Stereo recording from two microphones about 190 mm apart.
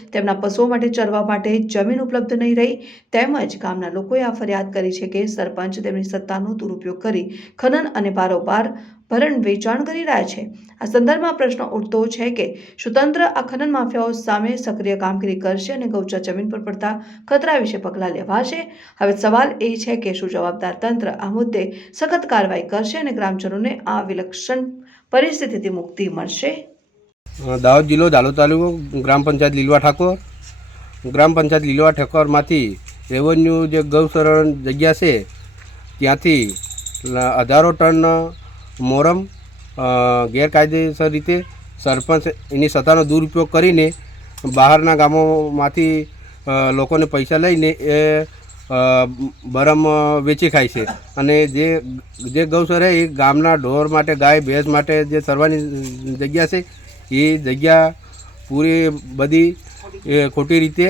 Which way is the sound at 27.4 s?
30° left (ahead or behind).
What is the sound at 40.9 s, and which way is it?
Speech, 35° left (ahead or behind).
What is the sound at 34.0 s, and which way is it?
A man's voice, 15° left (ahead or behind).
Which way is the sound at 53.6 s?
15° left (ahead or behind).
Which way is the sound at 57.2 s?
30° left (ahead or behind).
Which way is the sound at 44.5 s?
20° left (ahead or behind).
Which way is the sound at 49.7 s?
15° left (ahead or behind).